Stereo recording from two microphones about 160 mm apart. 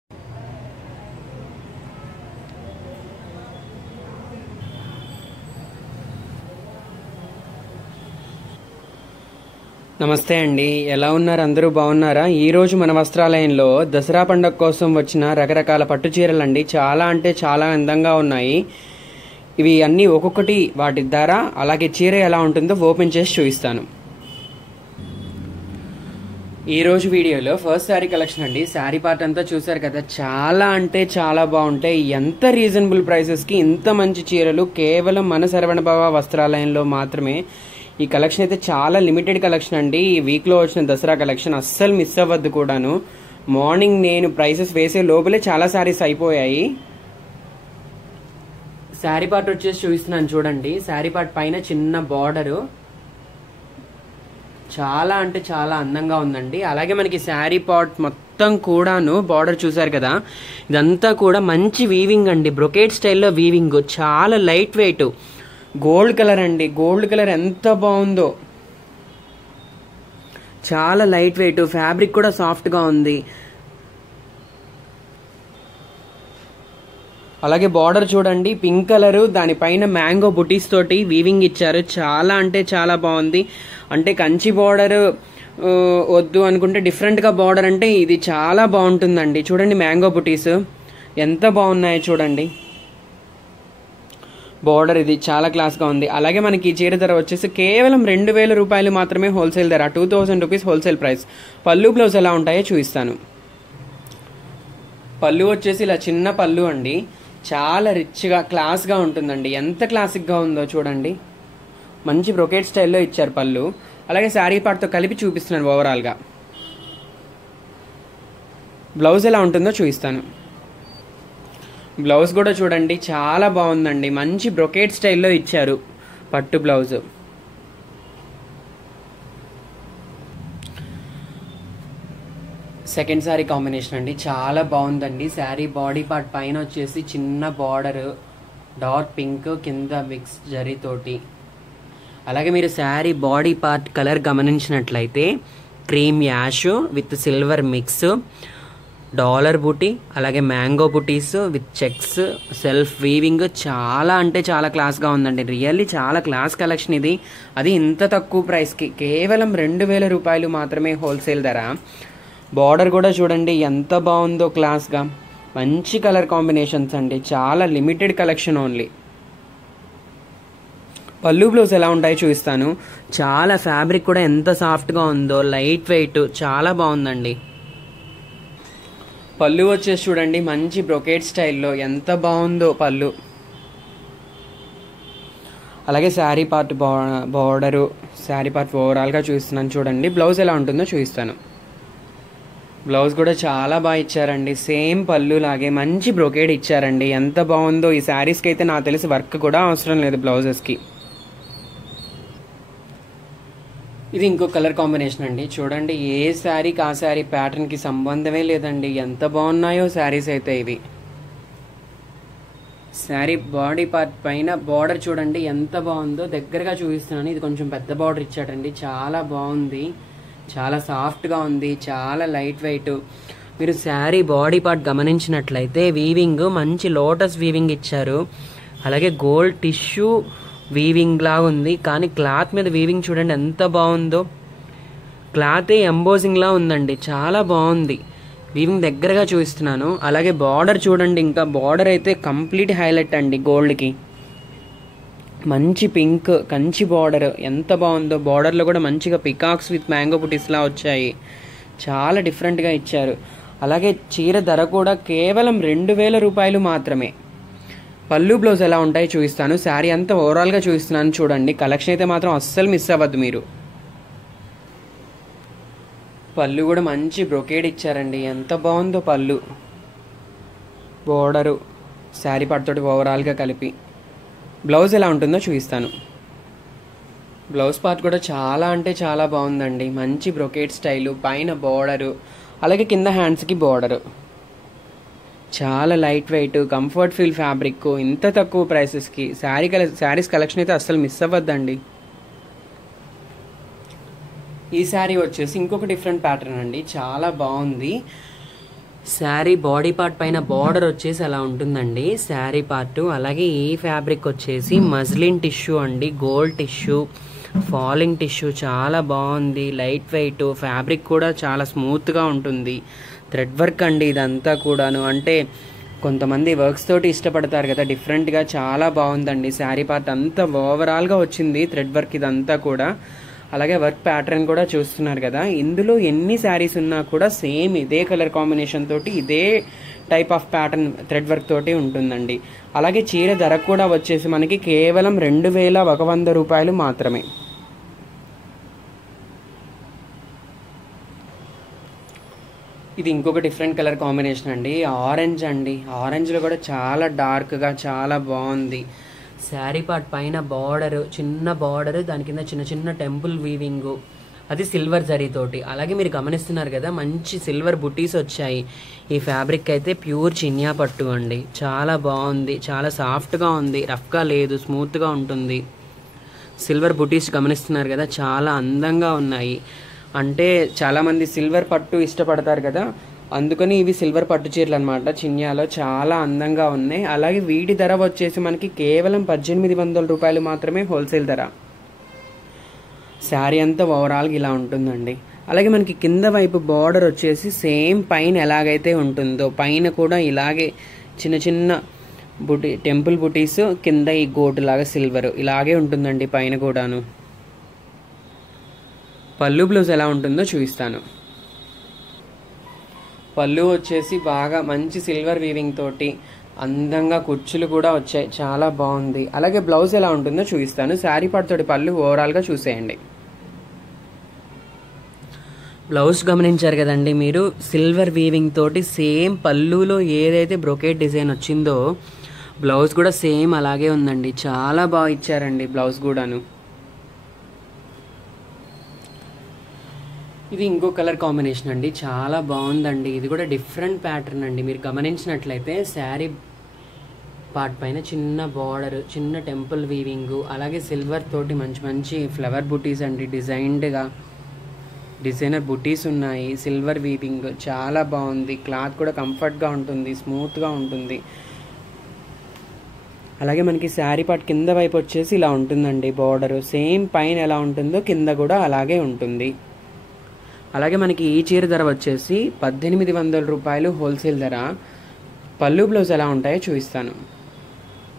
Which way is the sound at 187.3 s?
Centre (ahead or behind).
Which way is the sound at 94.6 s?
5° left (ahead or behind).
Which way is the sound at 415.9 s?
Centre (ahead or behind).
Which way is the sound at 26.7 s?
Centre (ahead or behind).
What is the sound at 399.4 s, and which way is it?
Speech, 5° left (ahead or behind).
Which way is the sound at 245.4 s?
5° left (ahead or behind).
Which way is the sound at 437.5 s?
5° right (ahead or behind).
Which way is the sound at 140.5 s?
5° right (ahead or behind).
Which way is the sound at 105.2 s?
Centre (ahead or behind).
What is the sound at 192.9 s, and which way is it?
Speech, 5° left (ahead or behind).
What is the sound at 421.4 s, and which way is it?
Speech, centre (ahead or behind).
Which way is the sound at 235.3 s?
5° left (ahead or behind).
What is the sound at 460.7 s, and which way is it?
Speech, 5° left (ahead or behind).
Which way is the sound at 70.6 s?
15° left (ahead or behind).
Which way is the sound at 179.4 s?
Centre (ahead or behind).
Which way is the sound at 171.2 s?
10° left (ahead or behind).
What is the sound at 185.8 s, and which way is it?
Speech, centre (ahead or behind).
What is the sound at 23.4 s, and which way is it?
Speech, 5° left (ahead or behind).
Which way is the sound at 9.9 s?
5° left (ahead or behind).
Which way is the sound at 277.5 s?
Centre (ahead or behind).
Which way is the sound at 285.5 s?
Centre (ahead or behind).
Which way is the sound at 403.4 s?
5° left (ahead or behind).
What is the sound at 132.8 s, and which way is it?
A woman's voice, centre (ahead or behind).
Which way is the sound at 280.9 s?
Centre (ahead or behind).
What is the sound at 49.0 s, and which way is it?
Speech, 10° right (ahead or behind).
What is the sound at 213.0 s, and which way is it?
Speech, 5° right (ahead or behind).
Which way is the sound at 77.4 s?
Centre (ahead or behind).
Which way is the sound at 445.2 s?
Centre (ahead or behind).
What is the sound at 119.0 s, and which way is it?
A woman's voice, centre (ahead or behind).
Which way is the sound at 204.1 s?
Centre (ahead or behind).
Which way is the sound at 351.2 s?
5° right (ahead or behind).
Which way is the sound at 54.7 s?
10° right (ahead or behind).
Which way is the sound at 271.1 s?
Centre (ahead or behind).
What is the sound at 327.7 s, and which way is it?
Speech, 5° left (ahead or behind).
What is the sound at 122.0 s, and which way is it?
A woman's voice, centre (ahead or behind).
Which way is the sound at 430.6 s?
5° right (ahead or behind).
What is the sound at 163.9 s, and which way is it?
A man's voice, 5° left (ahead or behind).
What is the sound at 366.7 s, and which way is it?
Speech, centre (ahead or behind).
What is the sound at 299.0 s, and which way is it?
Speech, centre (ahead or behind).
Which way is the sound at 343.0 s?
Centre (ahead or behind).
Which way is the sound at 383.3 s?
5° left (ahead or behind).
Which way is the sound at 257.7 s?
5° left (ahead or behind).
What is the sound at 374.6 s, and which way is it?
Speech, centre (ahead or behind).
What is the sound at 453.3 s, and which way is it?
Speech, 10° left (ahead or behind).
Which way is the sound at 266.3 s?
Centre (ahead or behind).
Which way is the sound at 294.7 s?
5° right (ahead or behind).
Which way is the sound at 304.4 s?
5° left (ahead or behind).